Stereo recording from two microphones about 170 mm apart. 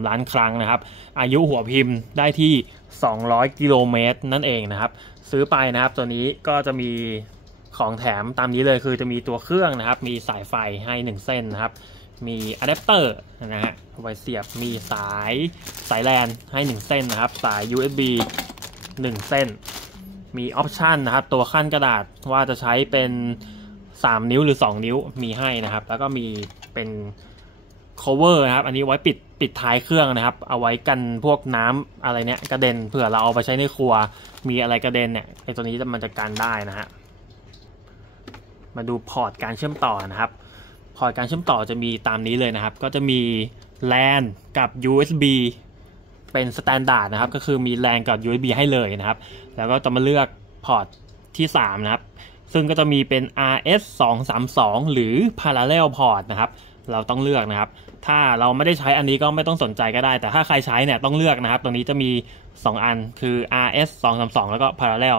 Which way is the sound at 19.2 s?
15° right (ahead or behind).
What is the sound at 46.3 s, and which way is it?
Speech, 20° right (ahead or behind).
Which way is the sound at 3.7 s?
35° right (ahead or behind).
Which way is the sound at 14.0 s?
25° right (ahead or behind).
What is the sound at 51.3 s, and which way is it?
Speech, 45° right (ahead or behind).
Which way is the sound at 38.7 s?
15° right (ahead or behind).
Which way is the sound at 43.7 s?
45° right (ahead or behind).